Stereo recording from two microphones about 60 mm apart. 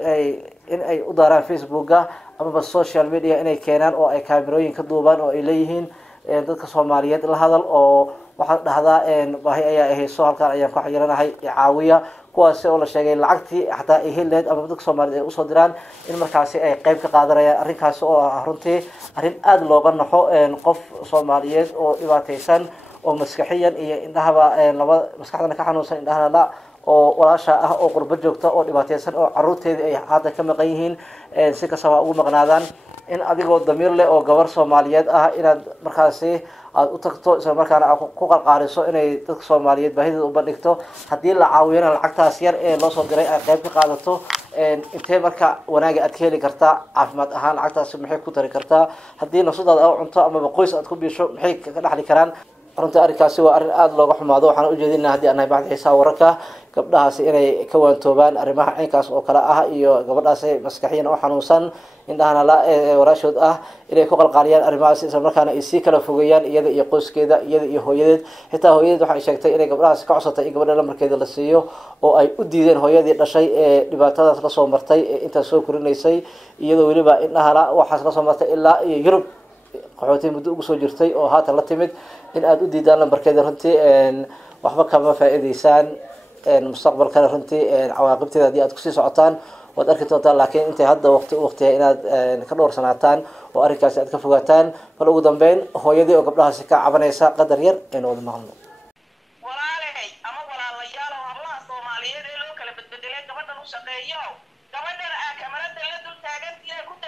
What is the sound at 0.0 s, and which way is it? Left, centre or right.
Speech, centre.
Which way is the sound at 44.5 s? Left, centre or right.
Centre.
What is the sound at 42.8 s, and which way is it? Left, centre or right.
A man's voice, centre.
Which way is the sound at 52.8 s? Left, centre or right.
Centre.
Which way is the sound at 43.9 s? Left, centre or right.
Left.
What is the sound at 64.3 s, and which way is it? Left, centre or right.
Speech, centre.